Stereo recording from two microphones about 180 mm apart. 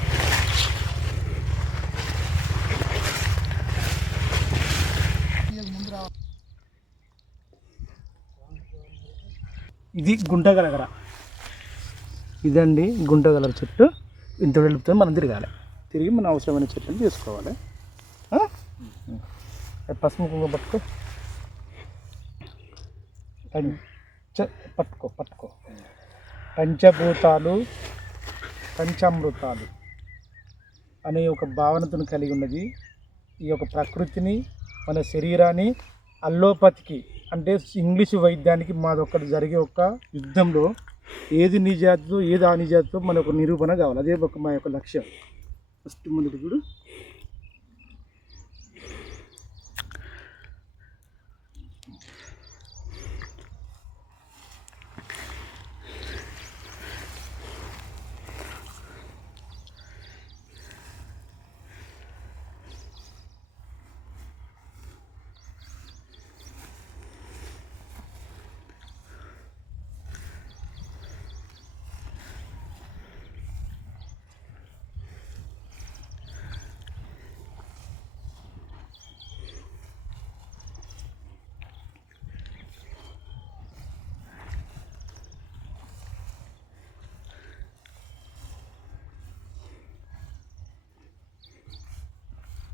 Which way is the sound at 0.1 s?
15° right (ahead or behind).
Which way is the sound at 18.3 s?
5° left (ahead or behind).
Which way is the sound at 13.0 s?
20° left (ahead or behind).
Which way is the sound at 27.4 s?
5° right (ahead or behind).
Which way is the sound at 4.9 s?
10° right (ahead or behind).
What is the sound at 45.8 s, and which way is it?
Speech, centre (ahead or behind).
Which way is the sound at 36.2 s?
20° right (ahead or behind).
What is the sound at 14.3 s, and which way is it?
Speech, 15° right (ahead or behind).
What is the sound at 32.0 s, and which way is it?
Speech, 5° left (ahead or behind).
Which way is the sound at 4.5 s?
Centre (ahead or behind).